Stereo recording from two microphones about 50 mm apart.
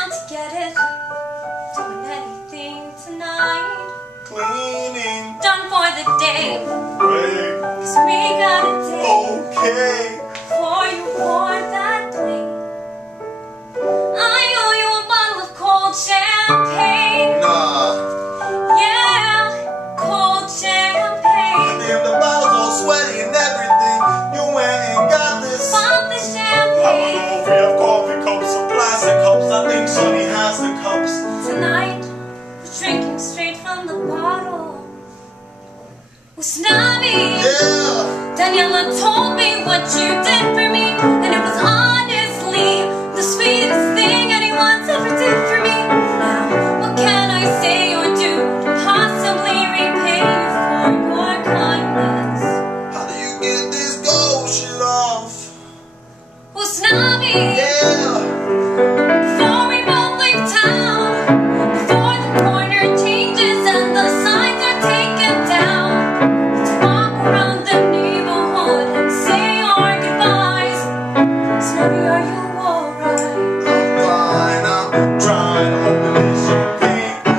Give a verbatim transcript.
To get it, doing anything tonight. Cleaning, done for the day. Great, cause we got a date. Okay, before you board that plane, I owe you a bottle of cold champagne. Nah. Yeah, cold champagne. Damn, the bottle's all sweaty and everything. You went and got this. Pop the champagne. I'm over here, coffee cups, some plastic cups. I think Sonny has the cups. Tonight, we're drinking straight from the bottle. Usnavi. Yeah. Daniela told me what you did for me, and it was honestly the sweetest thing anyone's ever did for me. Now, what can I say or do to possibly repay you for your kindness? How do you get this gold shit off? Usnavi. Yeah. Before we both leave town, before the corner changes and the signs are taken down, let's walk around the neighborhood and say our goodbyes. Usnavi, are you alright? I'm fine, I'm trying to hold this champagne.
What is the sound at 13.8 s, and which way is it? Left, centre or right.
Music, centre.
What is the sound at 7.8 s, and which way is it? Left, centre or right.
Music, centre.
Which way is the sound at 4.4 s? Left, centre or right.
Centre.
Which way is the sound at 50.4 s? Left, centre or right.
Left.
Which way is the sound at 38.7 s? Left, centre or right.
Centre.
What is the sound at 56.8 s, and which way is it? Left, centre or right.
Music, centre.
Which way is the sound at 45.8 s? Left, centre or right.
Left.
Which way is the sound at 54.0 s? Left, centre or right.
Centre.